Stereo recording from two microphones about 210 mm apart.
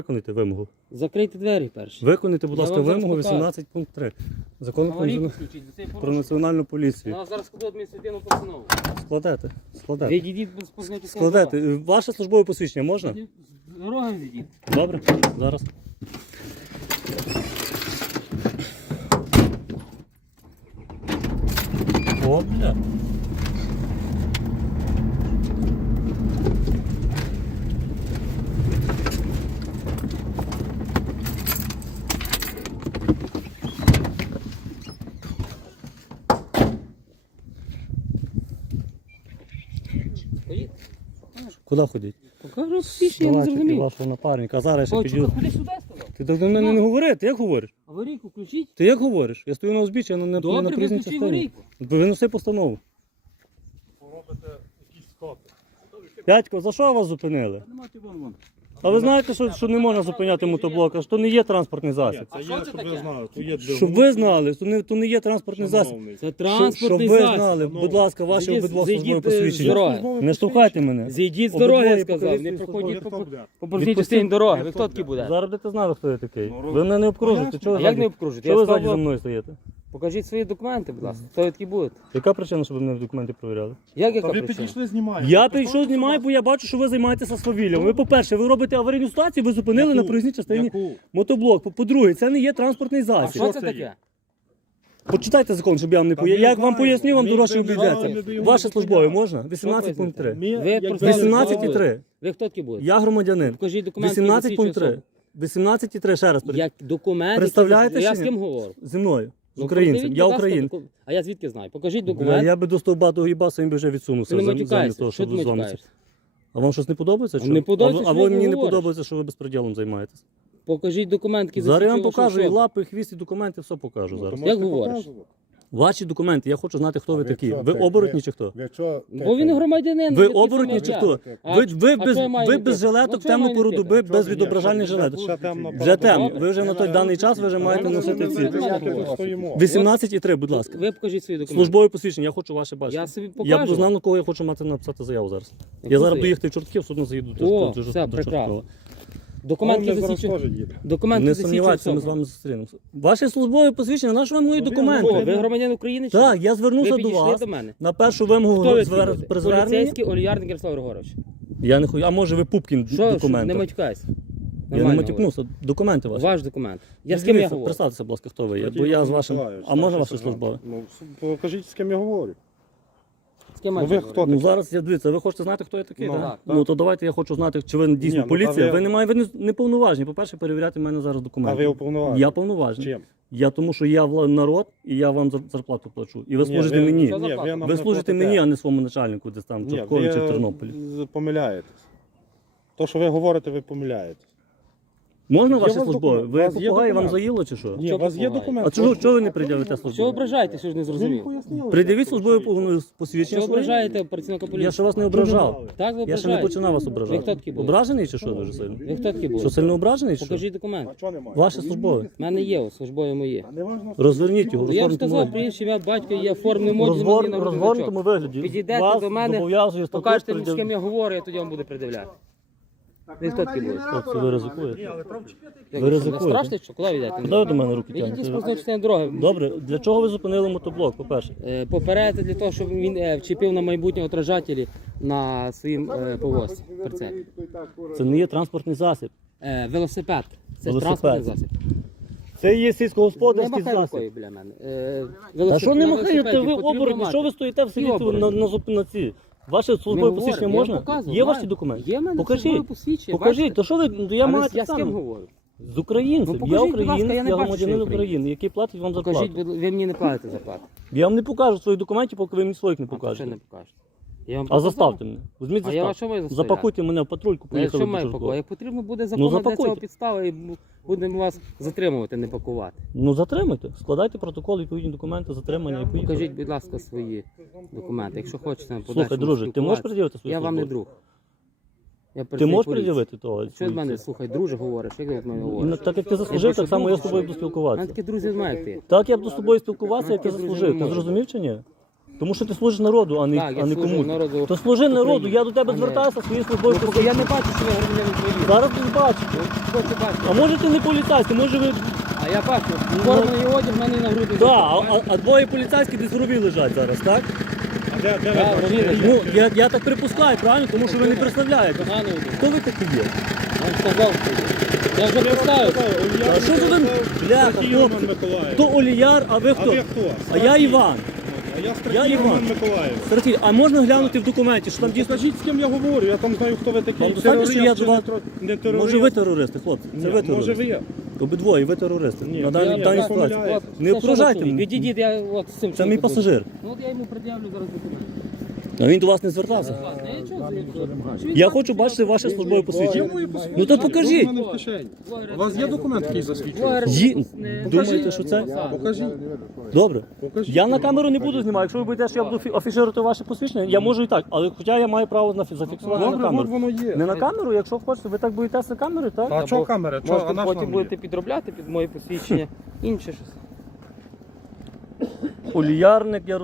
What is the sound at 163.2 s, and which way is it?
Speech, 55° right (ahead or behind).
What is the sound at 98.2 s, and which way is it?
Speech, 35° right (ahead or behind).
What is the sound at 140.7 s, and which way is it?
Speech, 30° right (ahead or behind).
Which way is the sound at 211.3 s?
55° right (ahead or behind).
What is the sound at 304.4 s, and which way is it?
Speech, 40° right (ahead or behind).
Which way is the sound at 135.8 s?
55° right (ahead or behind).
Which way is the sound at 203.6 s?
30° right (ahead or behind).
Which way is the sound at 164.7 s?
65° right (ahead or behind).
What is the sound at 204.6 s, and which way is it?
Speech, 55° right (ahead or behind).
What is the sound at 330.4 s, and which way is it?
Speech, 35° right (ahead or behind).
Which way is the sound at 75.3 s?
30° right (ahead or behind).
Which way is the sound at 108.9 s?
55° right (ahead or behind).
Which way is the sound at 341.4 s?
45° right (ahead or behind).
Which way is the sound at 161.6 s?
55° right (ahead or behind).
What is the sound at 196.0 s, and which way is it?
Speech, 70° right (ahead or behind).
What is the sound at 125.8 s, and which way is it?
Speech, 55° right (ahead or behind).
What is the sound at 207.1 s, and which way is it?
Speech, 30° right (ahead or behind).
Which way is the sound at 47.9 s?
20° right (ahead or behind).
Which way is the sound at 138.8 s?
30° right (ahead or behind).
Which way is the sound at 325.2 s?
25° right (ahead or behind).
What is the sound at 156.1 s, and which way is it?
Speech, 55° right (ahead or behind).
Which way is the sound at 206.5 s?
50° right (ahead or behind).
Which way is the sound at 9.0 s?
50° right (ahead or behind).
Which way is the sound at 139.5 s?
60° right (ahead or behind).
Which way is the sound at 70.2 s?
40° right (ahead or behind).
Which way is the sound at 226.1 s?
20° right (ahead or behind).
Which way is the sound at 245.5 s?
40° right (ahead or behind).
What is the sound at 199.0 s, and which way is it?
Speech, 55° right (ahead or behind).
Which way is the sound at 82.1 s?
30° right (ahead or behind).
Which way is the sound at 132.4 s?
60° right (ahead or behind).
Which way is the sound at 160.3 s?
40° right (ahead or behind).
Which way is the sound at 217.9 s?
15° right (ahead or behind).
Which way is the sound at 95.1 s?
40° right (ahead or behind).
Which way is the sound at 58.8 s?
40° right (ahead or behind).